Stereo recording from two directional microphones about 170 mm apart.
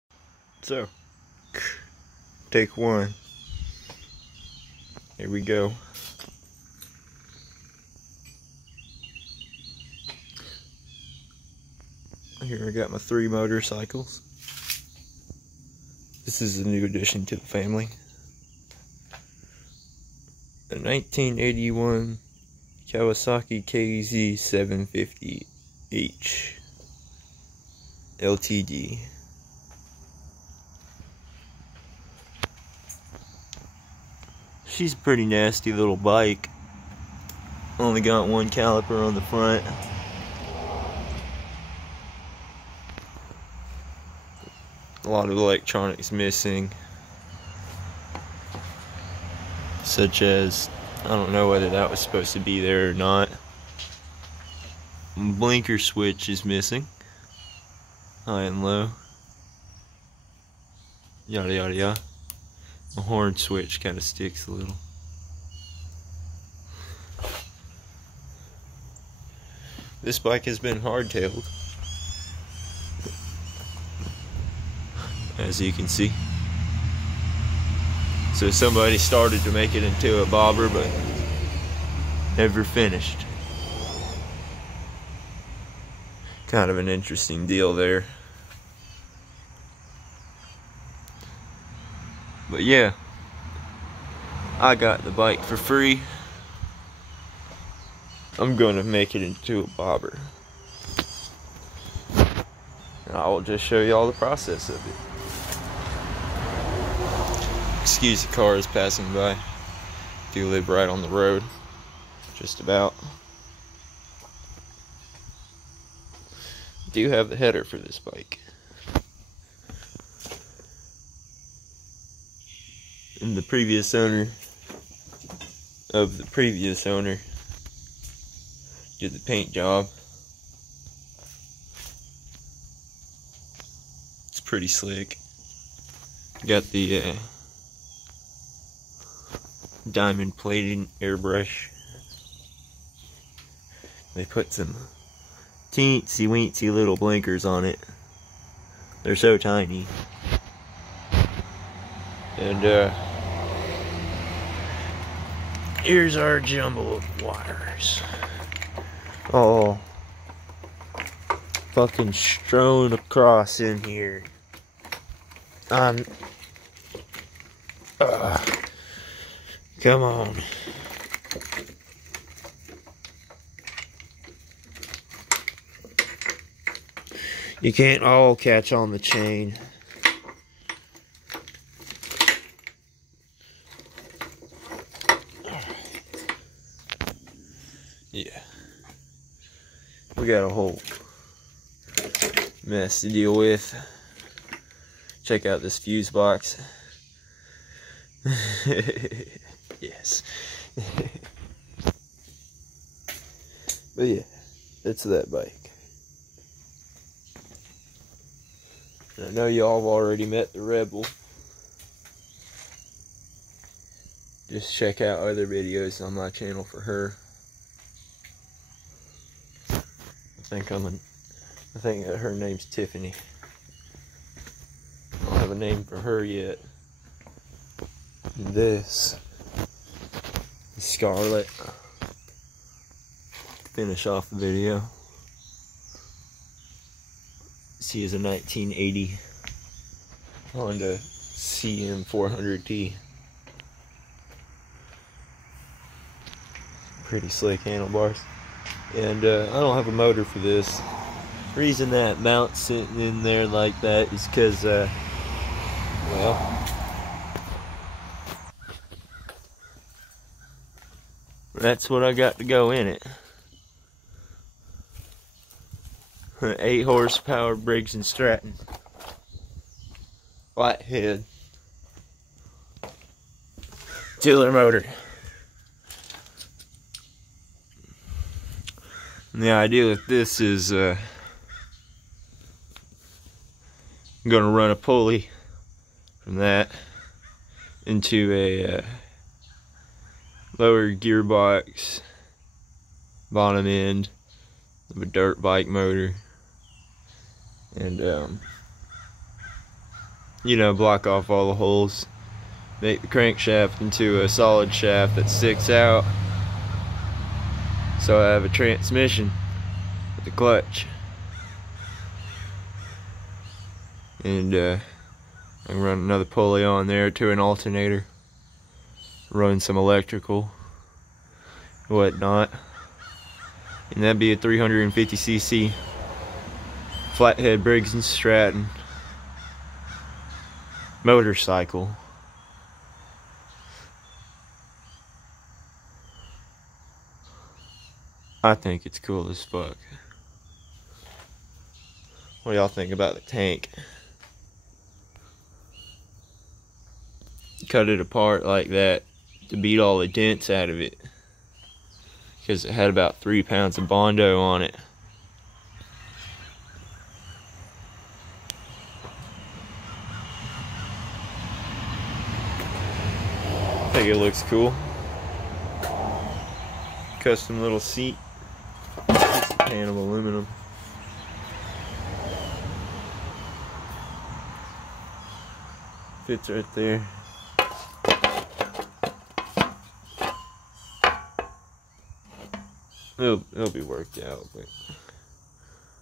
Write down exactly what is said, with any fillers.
So, take one. Here we go. Here I got my three motorcycles. This is a new addition to the family. The nineteen eighty-one Kawasaki K Z seven fifty H L T D. She's a pretty nasty little bike. Only got one caliper on the front. A lot of electronics missing, such as, I don't know whether that was supposed to be there or not. Blinker switch is missing, high and low, yada yada yada. The horn switch kind of sticks a little. This bike has been hardtailed, as you can see. So somebody started to make it into a bobber, but never finished. Kind of an interesting deal there. But yeah, I got the bike for free. I'm going to make it into a bobber. And I will just show you all the process of it. Excuse the cars passing by. Do live right on the road, just about. Do have the header for this bike. And the previous owner of the previous owner did the paint job. It's pretty slick. Got the uh, diamond plating airbrush. They put some teensy weensy little blinkers on it. They're so tiny. And uh, here's our jumble of wires. All fucking strewn across in here. Um, uh, come on. You can't all catch on the chain. Yeah. We got a whole mess to deal with. Check out this fuse box. Yes. But yeah, that's that bike. I know y'all have already met the Rebel. Just check out other videos on my channel for her. I think I'm an, I think that her name's Tiffany. I don't have a name for her yet. And this is Scarlet. Finish off the video. She is a nineteen eighty Honda C M four hundred T. Pretty slick handlebars. And uh, I don't have a motor for this. The reason that mount's sitting in there like that is because, uh, well, that's what I got to go in it. eight horsepower Briggs and Stratton. Flathead. Tiller motor. And the idea with this is uh, I'm going to run a pulley from that into a uh, lower gearbox bottom end of a dirt bike motor, and um, you know, block off all the holes, make the crankshaft into a solid shaft that sticks out, so I have a transmission with a clutch, and uh, I can run another pulley on there to an alternator, run some electrical, whatnot, and that'd be a three hundred fifty c c flathead Briggs and Stratton motorcycle. I think it's cool as fuck. What do y'all think about the tank? Cut it apart like that to beat all the dents out of it, because it had about three pounds of Bondo on it. I think it looks cool. Custom little seat. It's a pan of aluminum. Fits right there. It'll, it'll be worked out, but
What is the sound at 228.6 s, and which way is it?
Speech, 20° left (ahead or behind).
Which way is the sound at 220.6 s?
25° left (ahead or behind).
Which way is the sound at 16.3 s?
15° left (ahead or behind).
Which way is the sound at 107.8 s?
Centre (ahead or behind).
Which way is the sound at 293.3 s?
5° right (ahead or behind).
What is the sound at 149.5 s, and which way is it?
Cricket, 20° left (ahead or behind).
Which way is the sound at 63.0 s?
10° right (ahead or behind).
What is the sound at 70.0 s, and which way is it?
Speech, centre (ahead or behind).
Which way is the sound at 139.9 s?
Centre (ahead or behind).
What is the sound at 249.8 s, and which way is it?
Speech, 20° left (ahead or behind).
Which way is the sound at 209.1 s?
15° left (ahead or behind).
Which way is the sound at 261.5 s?
10° left (ahead or behind).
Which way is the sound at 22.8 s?
10° left (ahead or behind).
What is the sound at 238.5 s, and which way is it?
Speech, 55° left (ahead or behind).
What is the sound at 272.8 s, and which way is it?
Cricket, 30° left (ahead or behind).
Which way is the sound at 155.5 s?
10° left (ahead or behind).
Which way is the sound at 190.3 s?
15° left (ahead or behind).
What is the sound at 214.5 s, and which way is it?
Speech, 25° left (ahead or behind).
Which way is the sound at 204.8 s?
15° left (ahead or behind).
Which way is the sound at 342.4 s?
Centre (ahead or behind).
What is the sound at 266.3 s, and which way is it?
Speech, 10° left (ahead or behind).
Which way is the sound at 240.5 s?
25° left (ahead or behind).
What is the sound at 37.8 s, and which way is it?
Speech, 10° left (ahead or behind).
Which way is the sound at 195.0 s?
10° left (ahead or behind).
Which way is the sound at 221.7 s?
15° left (ahead or behind).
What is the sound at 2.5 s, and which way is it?
Speech, 15° left (ahead or behind).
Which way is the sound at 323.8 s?
5° right (ahead or behind).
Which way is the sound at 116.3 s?
15° left (ahead or behind).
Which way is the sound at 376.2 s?
15° right (ahead or behind).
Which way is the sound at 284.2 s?
5° left (ahead or behind).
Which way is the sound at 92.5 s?
5° left (ahead or behind).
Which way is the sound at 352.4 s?
Centre (ahead or behind).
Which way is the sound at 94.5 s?
15° left (ahead or behind).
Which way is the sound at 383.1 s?
10° right (ahead or behind).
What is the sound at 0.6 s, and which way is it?
Speech, 10° left (ahead or behind).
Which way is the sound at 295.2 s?
Centre (ahead or behind).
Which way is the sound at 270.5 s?
5° left (ahead or behind).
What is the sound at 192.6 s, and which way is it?
Speech, 5° left (ahead or behind).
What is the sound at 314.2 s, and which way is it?
Speech, 5° right (ahead or behind).